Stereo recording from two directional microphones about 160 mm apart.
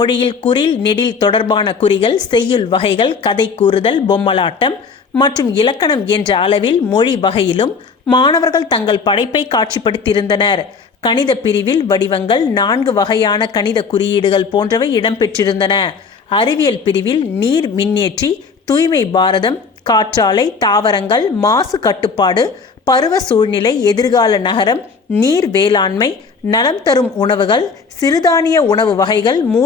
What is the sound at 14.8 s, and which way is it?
A woman's voice, 30° left (ahead or behind).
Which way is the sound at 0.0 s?
30° left (ahead or behind).